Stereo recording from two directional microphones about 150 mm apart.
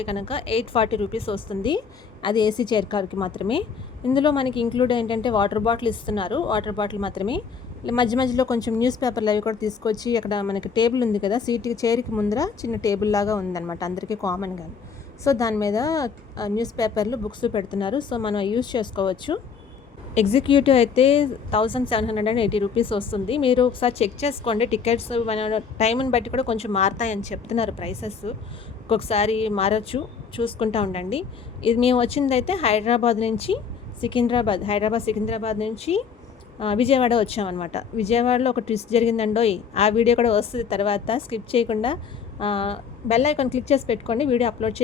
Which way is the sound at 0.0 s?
40° left (ahead or behind).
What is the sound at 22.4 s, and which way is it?
Speech, 35° left (ahead or behind).